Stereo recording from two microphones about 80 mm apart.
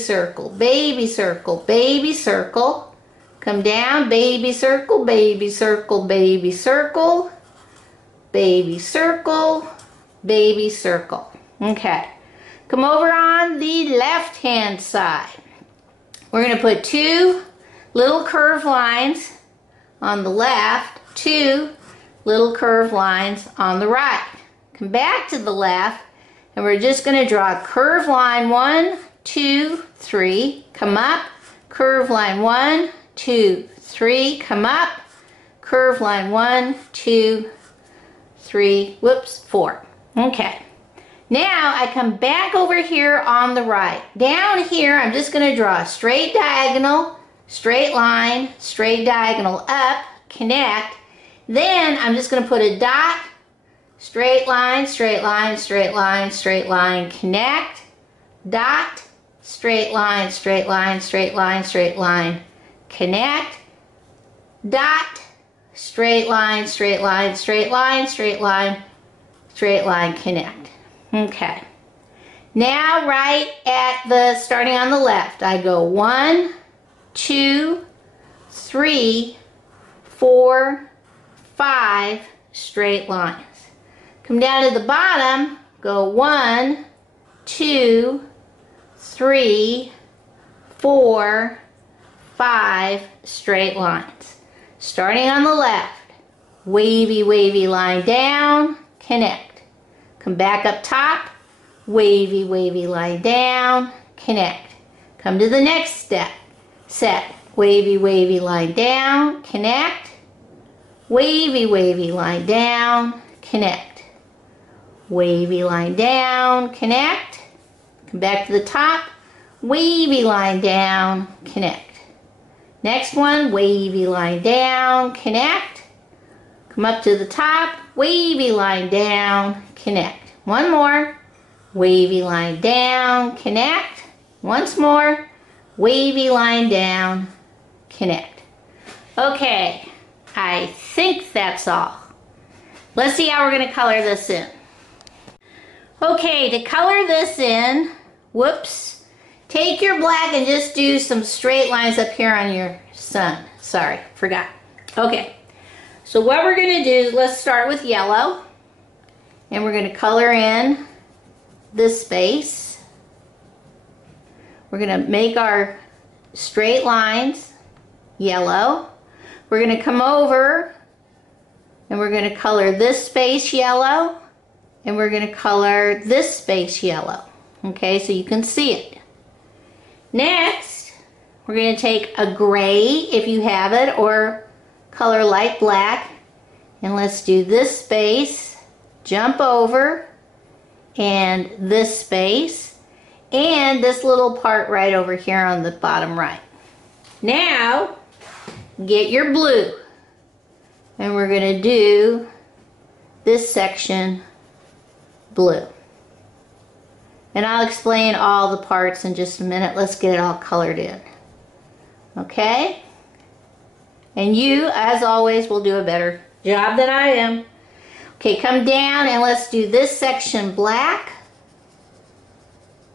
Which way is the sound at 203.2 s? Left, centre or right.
Centre.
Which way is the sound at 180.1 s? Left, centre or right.
Centre.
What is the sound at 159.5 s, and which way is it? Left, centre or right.
Speech, centre.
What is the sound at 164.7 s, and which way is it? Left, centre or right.
A woman's voice, centre.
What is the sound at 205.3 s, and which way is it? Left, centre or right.
Speech, centre.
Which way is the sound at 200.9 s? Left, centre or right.
Centre.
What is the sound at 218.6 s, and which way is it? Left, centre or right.
Speech, centre.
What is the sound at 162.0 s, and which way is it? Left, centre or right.
Speech, centre.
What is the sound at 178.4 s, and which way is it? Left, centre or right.
Speech, centre.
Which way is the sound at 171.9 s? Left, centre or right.
Centre.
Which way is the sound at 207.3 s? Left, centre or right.
Centre.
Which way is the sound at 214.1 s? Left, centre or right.
Centre.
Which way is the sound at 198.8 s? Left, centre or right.
Centre.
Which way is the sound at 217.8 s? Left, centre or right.
Centre.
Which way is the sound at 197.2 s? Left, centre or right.
Centre.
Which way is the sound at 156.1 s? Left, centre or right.
Centre.